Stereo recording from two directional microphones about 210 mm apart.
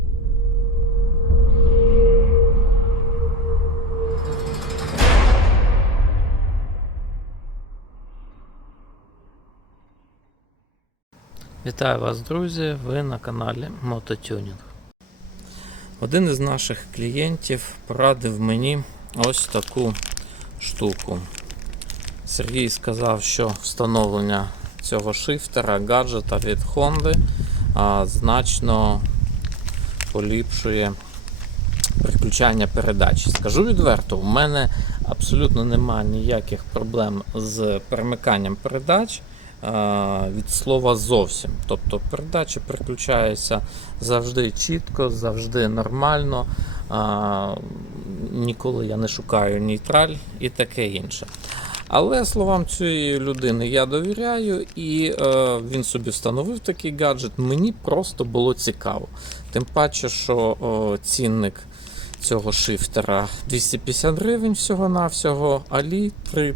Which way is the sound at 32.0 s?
30° right (ahead or behind).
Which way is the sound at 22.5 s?
30° right (ahead or behind).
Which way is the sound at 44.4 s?
20° right (ahead or behind).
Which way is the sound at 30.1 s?
25° right (ahead or behind).